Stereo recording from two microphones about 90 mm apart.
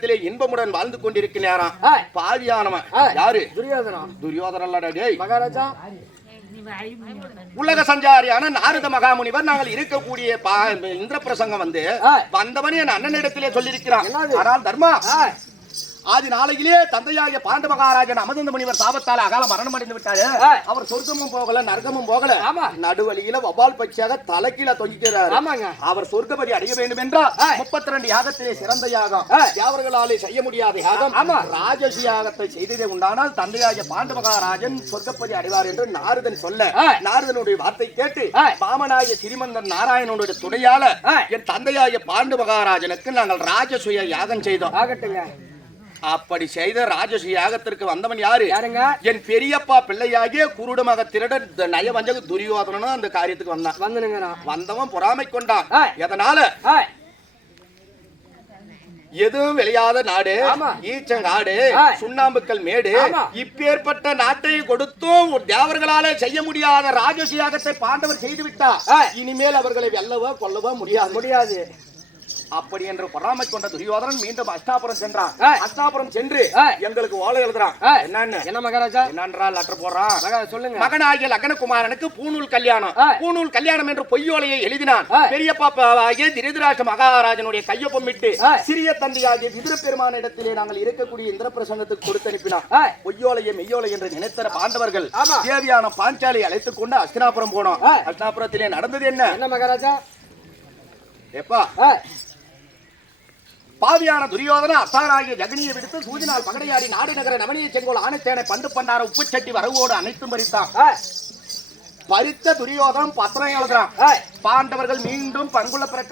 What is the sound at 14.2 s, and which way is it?
A man's voice, 40° right (ahead or behind).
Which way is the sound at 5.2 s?
35° right (ahead or behind).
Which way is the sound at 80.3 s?
15° right (ahead or behind).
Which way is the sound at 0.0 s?
10° right (ahead or behind).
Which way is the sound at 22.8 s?
45° left (ahead or behind).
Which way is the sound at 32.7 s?
25° right (ahead or behind).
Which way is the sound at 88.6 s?
30° left (ahead or behind).